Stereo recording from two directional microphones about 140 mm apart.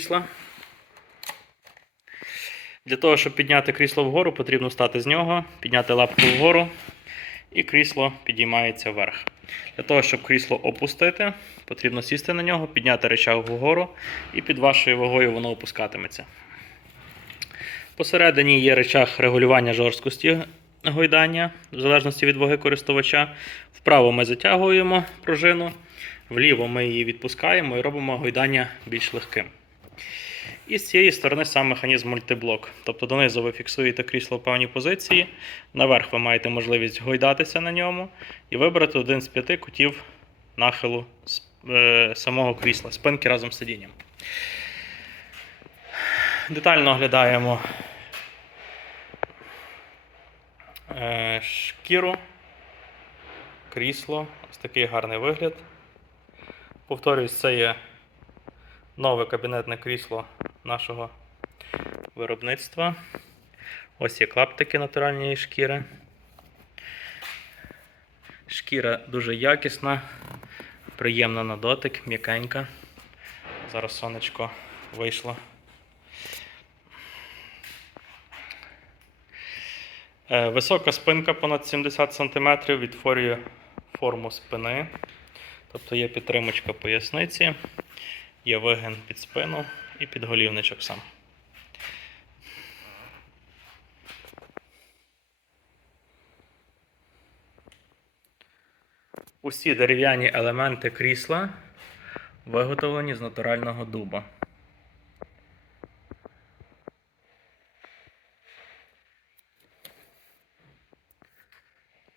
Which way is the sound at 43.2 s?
15° right (ahead or behind).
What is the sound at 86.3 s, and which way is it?
Speech, centre (ahead or behind).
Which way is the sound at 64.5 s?
15° right (ahead or behind).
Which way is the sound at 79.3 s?
20° right (ahead or behind).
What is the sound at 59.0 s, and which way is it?
Speech, 15° right (ahead or behind).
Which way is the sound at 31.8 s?
5° right (ahead or behind).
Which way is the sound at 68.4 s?
15° right (ahead or behind).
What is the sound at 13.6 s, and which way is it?
A man's voice, 15° right (ahead or behind).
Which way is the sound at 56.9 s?
15° right (ahead or behind).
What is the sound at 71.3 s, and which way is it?
Speech, 10° left (ahead or behind).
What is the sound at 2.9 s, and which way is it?
Speech, 5° right (ahead or behind).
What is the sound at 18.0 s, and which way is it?
A man's voice, 5° right (ahead or behind).